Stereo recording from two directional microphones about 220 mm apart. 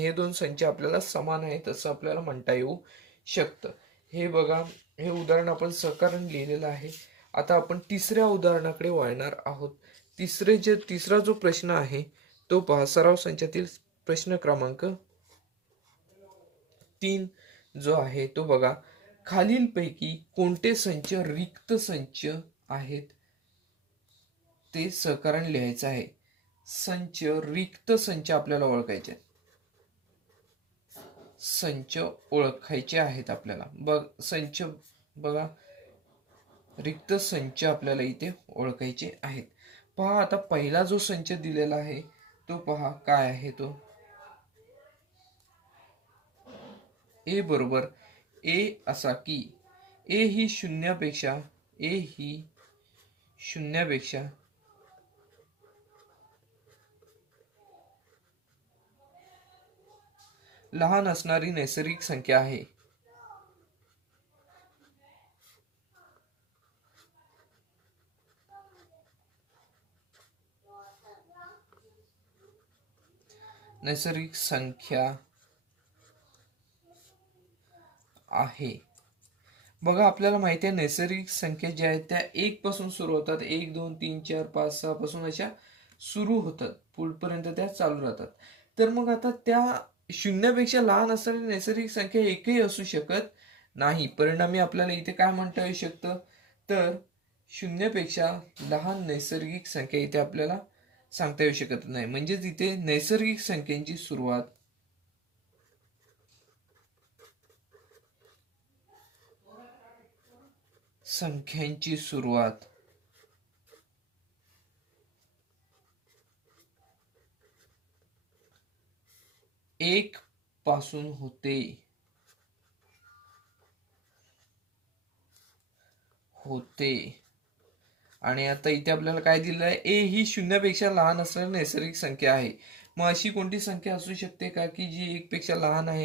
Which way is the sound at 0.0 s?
45° right (ahead or behind).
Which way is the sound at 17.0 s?
50° right (ahead or behind).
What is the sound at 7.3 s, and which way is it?
Speech, 45° right (ahead or behind).